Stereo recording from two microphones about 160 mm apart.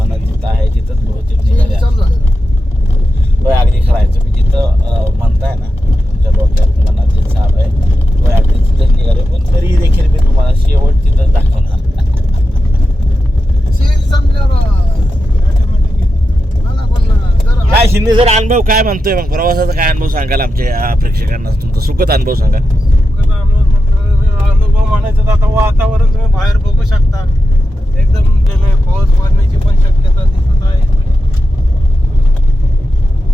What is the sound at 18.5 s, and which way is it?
Speech, 60° right (ahead or behind).